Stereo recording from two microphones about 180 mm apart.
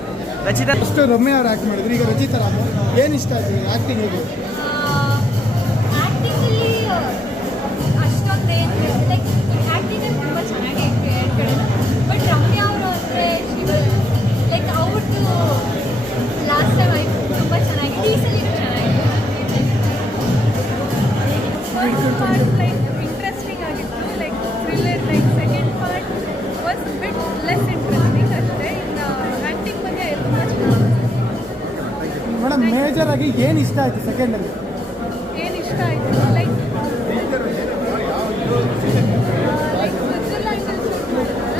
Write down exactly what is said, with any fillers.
ರಚಿತಾ ಅಷ್ಟು ರಮ್ಯ ಅವ್ರು ಆ್ಯಕ್ಟ್ ಮಾಡಿದ್ರು. ಈಗ ರಚಿತಾ ರಾಮ್ ಏನು ಇಷ್ಟ ಆಯ್ತು ಆ್ಯಕ್ಟಿಂಗ್? ಇದು ಆ್ಯಕ್ಟಿಂಗಲ್ಲಿ ಅಷ್ಟೊಂದು ಏನು ಲೈಕ್ ಆ್ಯಕ್ಟಿಂಗಲ್ಲಿ ತುಂಬ ಚೆನ್ನಾಗಿ ಹೇಳ್ತಾರೆ. ಬಟ್ ರಮ್ಯಾ ಅವರು ಅಂದರೆ ಲೈಕ್ ಅವ್ರದ್ದು ಲಾಸ್ಟ್ ಟೈಮ್ ಆಯಿತು ತುಂಬ ಚೆನ್ನಾಗಿದೆ. ಈ ಸಲ ಚೆನ್ನಾಗಿದೆ. ಲೈಕ್ ಇಂಟ್ರೆಸ್ಟಿಂಗ್ ಆಗಿತ್ತು. Like thriller. Like second part was bit less interesting ಅಷ್ಟೇ. ಇನ್ನು ಆ್ಯಕ್ಟಿಂಗ್ ಬಗ್ಗೆ ತುಂಬ ಚೆನ್ನಾಗಿದೆ. ಮೇಡಮ್ ಮೇಜರ್ ಆಗಿ ಏನು ಇಷ್ಟ ಆಯಿತು ಸೆಕೆಂಡಲ್ಲಿ? ಏನು ಇಷ್ಟ ಆಯಿತು like like full angle shoot ಮಾಡಿದ್ದಾರೆ.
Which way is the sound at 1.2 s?
65° left (ahead or behind).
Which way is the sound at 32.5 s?
15° right (ahead or behind).